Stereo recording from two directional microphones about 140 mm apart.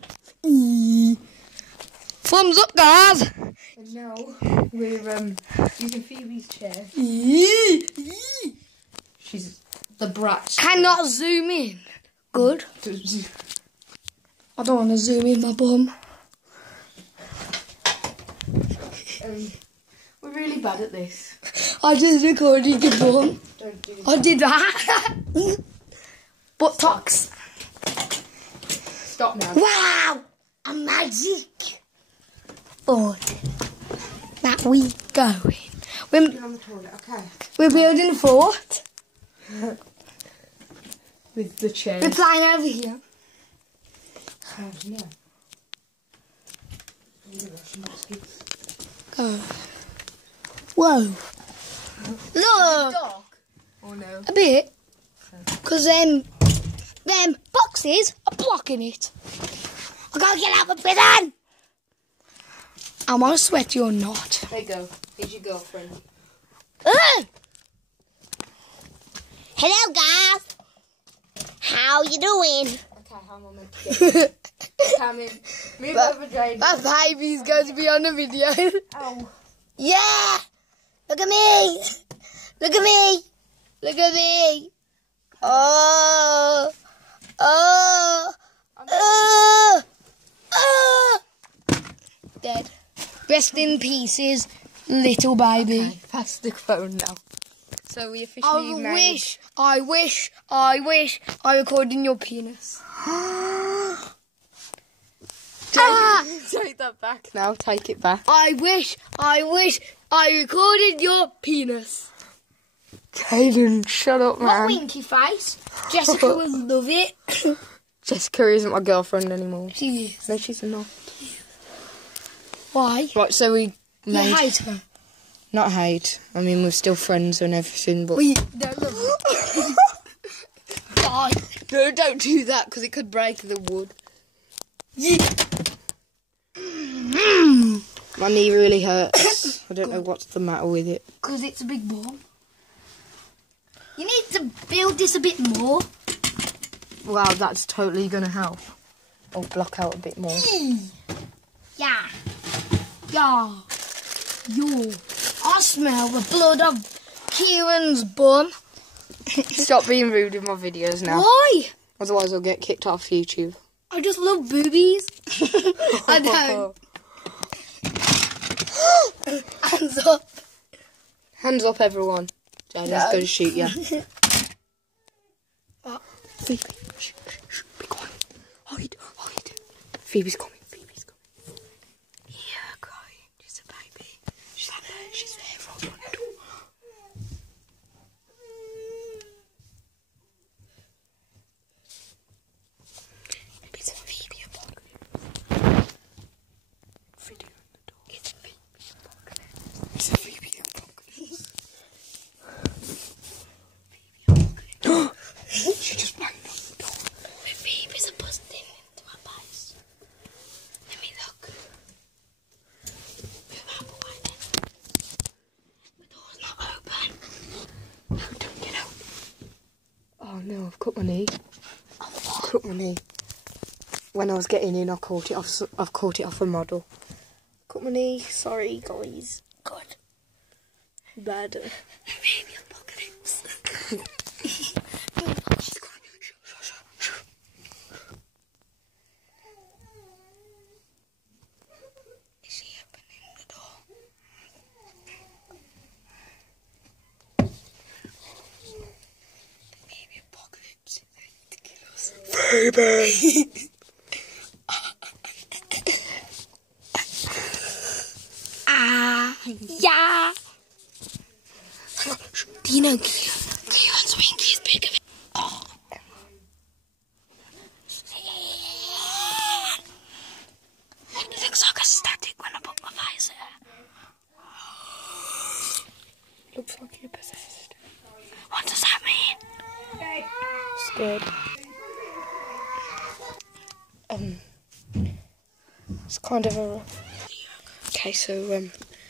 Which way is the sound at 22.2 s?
45° right (ahead or behind).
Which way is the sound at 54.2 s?
80° right.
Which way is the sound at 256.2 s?
20° left (ahead or behind).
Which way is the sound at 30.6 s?
25° right (ahead or behind).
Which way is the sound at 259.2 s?
35° left (ahead or behind).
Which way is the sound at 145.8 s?
55° left (ahead or behind).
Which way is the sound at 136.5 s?
40° right (ahead or behind).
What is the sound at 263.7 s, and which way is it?
Whispering, 25° left (ahead or behind).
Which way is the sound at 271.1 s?
40° left (ahead or behind).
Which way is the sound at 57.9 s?
55° right (ahead or behind).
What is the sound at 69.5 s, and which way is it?
A woman's voice, 40° right (ahead or behind).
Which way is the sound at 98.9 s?
50° right (ahead or behind).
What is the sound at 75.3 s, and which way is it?
A woman's voice, 25° right (ahead or behind).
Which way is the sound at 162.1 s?
30° right (ahead or behind).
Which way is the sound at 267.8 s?
20° left (ahead or behind).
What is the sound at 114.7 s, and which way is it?
A woman's voice, 40° left (ahead or behind).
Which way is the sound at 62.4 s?
15° left (ahead or behind).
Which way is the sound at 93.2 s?
70° right (ahead or behind).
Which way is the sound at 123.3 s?
40° right (ahead or behind).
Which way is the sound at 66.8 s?
10° left (ahead or behind).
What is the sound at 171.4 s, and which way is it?
Speech, 35° right (ahead or behind).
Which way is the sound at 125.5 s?
50° right (ahead or behind).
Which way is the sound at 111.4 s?
40° left (ahead or behind).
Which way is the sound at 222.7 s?
25° left (ahead or behind).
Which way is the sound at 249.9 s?
45° left (ahead or behind).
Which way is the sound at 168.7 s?
5° left (ahead or behind).